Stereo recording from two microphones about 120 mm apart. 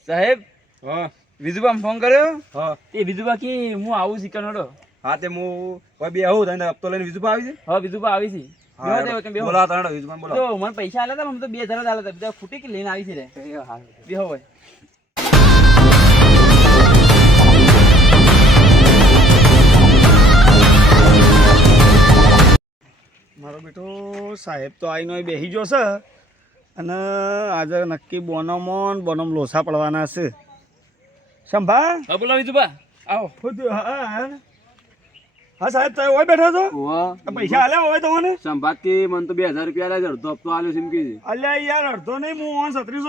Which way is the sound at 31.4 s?
20° right (ahead or behind).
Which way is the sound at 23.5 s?
5° right (ahead or behind).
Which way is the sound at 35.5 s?
25° right (ahead or behind).